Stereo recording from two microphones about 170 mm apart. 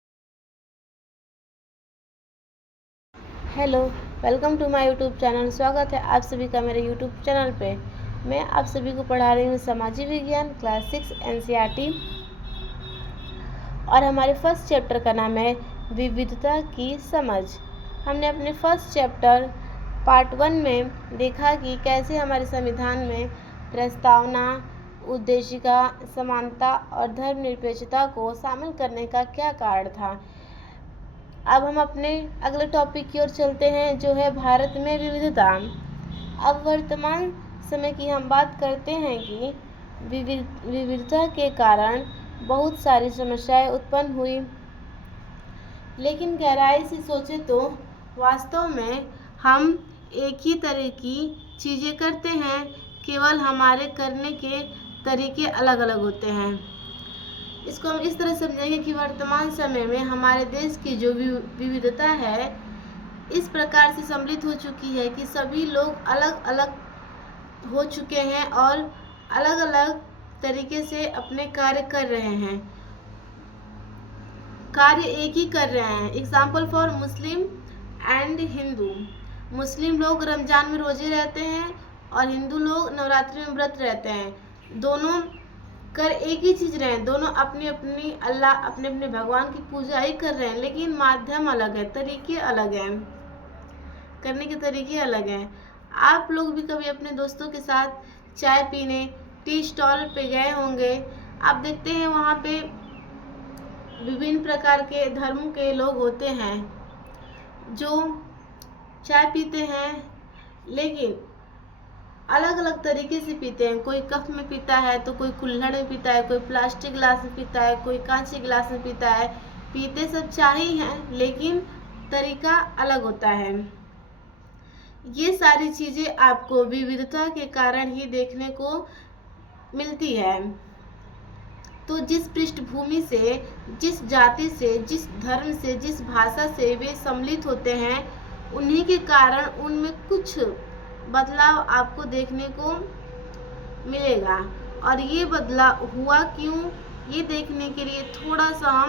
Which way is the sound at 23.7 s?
10° left (ahead or behind).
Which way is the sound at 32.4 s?
35° left (ahead or behind).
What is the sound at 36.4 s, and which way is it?
A woman's voice, 25° left (ahead or behind).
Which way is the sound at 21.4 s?
30° left (ahead or behind).